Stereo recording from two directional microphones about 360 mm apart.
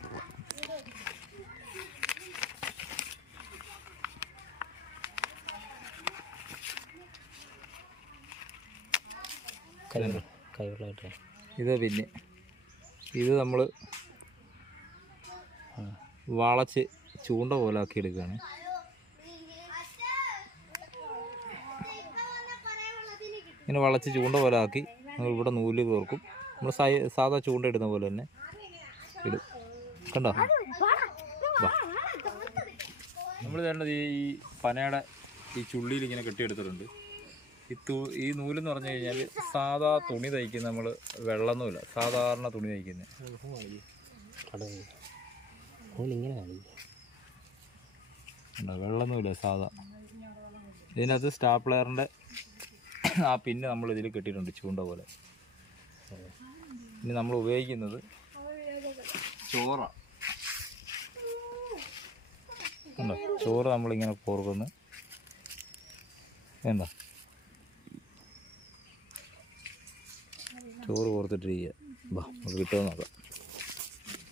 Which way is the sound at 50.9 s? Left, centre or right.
Centre.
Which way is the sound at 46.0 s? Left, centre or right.
Centre.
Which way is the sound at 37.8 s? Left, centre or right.
Centre.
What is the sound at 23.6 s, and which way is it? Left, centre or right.
Speech, centre.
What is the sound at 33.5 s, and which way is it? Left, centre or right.
A man's voice, centre.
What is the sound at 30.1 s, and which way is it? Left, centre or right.
Speech, centre.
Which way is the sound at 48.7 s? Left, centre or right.
Centre.